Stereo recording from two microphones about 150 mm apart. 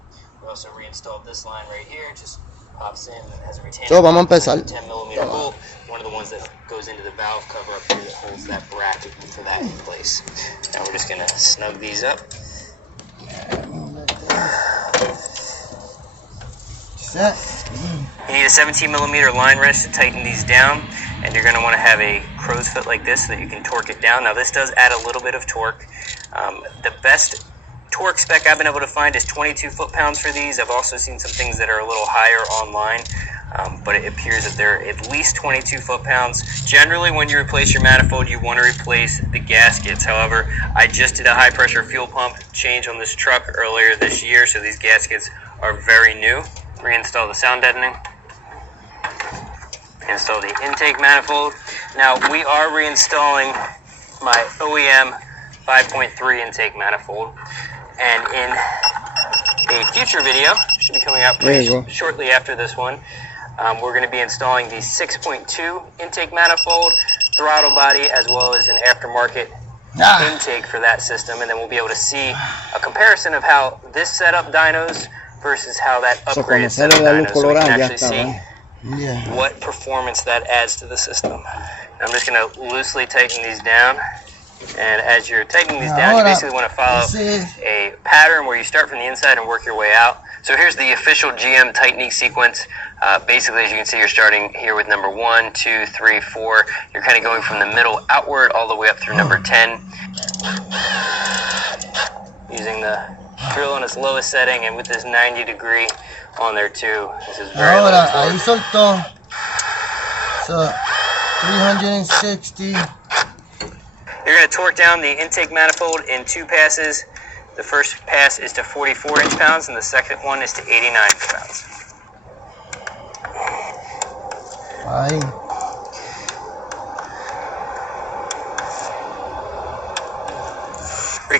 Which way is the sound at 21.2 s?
5° right (ahead or behind).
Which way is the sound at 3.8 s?
Centre (ahead or behind).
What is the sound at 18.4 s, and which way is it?
Speech, 10° right (ahead or behind).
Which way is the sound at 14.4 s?
55° left (ahead or behind).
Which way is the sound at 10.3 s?
70° left (ahead or behind).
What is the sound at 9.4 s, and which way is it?
Speech, 45° left (ahead or behind).